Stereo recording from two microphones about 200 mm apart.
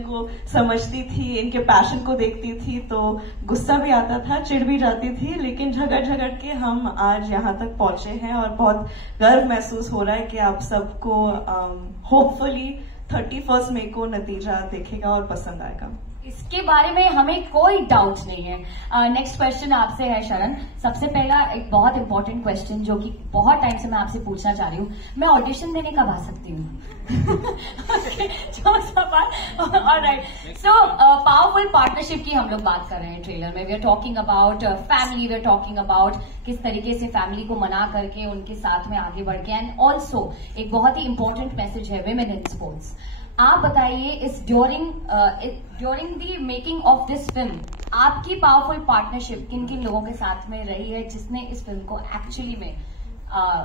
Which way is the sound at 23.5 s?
60° right (ahead or behind).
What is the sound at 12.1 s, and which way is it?
A woman's voice, 60° right (ahead or behind).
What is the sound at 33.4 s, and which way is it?
A woman's voice, 55° right (ahead or behind).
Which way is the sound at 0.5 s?
60° right (ahead or behind).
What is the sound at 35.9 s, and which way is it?
A woman's voice, 60° right (ahead or behind).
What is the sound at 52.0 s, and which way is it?
A woman's voice, 55° right (ahead or behind).